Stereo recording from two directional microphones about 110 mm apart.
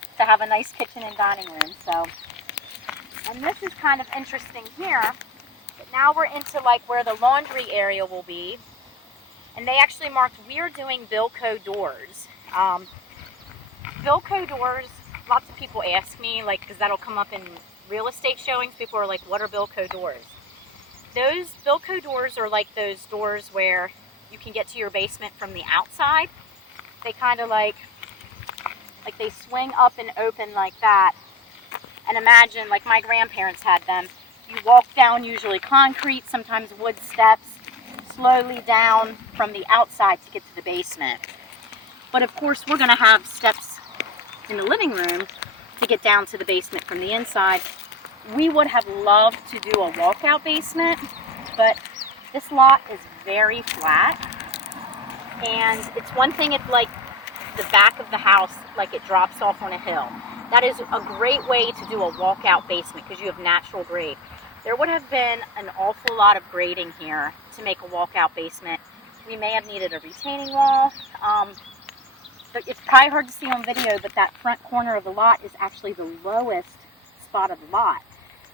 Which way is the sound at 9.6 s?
35° right (ahead or behind).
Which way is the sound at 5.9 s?
35° right (ahead or behind).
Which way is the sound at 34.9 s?
45° right (ahead or behind).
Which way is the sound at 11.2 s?
25° right (ahead or behind).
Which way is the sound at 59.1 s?
35° right (ahead or behind).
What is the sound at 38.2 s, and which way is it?
Speech, 35° right (ahead or behind).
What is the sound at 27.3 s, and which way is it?
Speech, 40° right (ahead or behind).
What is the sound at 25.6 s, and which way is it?
A woman's voice, 50° right (ahead or behind).